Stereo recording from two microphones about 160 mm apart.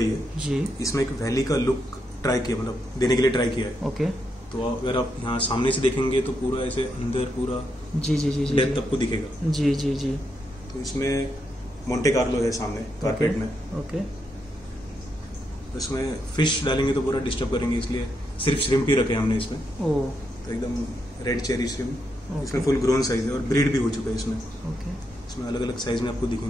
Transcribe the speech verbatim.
जी, इसमें एक वैली का लुक ट्राई किया, मतलब देने के लिए ट्राई किया है। ओके, तो अगर आप यहाँ सामने से देखेंगे तो पूरा ऐसे अंदर पूरा जी जी जी डेप्थ आपको दिखेगा। जी जी जी। तो इसमें मोंटे कार्लो है सामने कारपेट में। ओके, इसमें फिश डालेंगे तो पूरा डिस्टर्ब करेंगे, इसलिए सिर्फ श्रिम्प ही रखे हमने इसमें। ओ, तो एकदम रेड चेरी श्रिम्प। इसमें फुल ग्रोन साइज है और ब्रीड भी हो चुका है इसमें। ओके, इसमें अलग अलग साइज में आपको दिखेंगे।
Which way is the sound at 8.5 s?
30° left (ahead or behind).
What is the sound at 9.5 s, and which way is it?
Speech, centre (ahead or behind).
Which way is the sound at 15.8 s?
25° left (ahead or behind).